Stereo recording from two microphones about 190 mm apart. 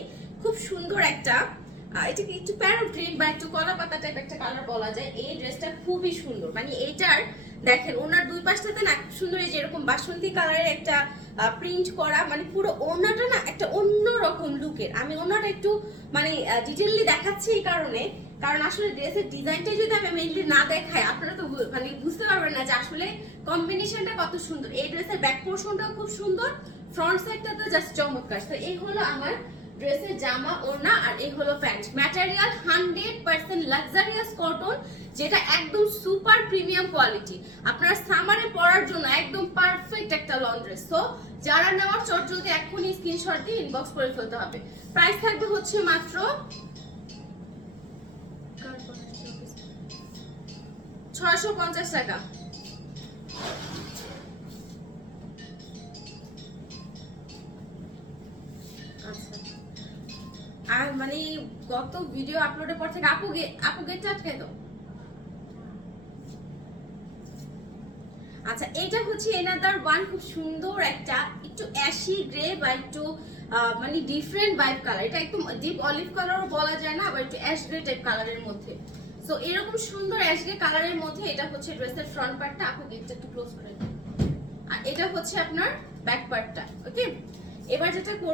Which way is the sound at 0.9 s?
15° right (ahead or behind).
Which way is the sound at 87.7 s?
15° right (ahead or behind).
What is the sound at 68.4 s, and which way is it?
A woman's voice, 15° right (ahead or behind).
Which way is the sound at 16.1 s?
15° right (ahead or behind).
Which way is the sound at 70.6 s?
15° right (ahead or behind).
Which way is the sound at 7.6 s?
15° right (ahead or behind).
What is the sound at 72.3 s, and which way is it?
A woman's voice, 15° right (ahead or behind).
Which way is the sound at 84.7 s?
15° right (ahead or behind).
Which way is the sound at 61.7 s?
15° right (ahead or behind).